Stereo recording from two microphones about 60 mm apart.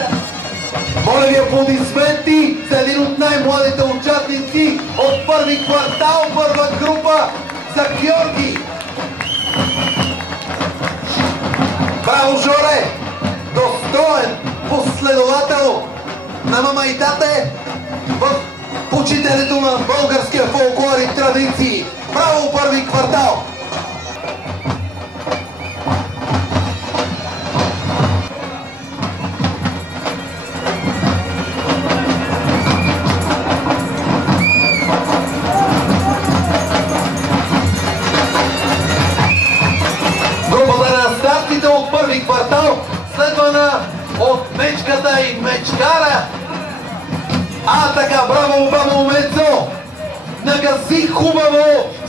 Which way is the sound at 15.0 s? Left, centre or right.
Right.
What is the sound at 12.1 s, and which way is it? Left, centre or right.
Speech, right.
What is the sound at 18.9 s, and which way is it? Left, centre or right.
Speech, right.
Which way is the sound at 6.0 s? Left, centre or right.
Right.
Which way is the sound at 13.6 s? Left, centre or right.
Right.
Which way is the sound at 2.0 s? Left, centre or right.
Right.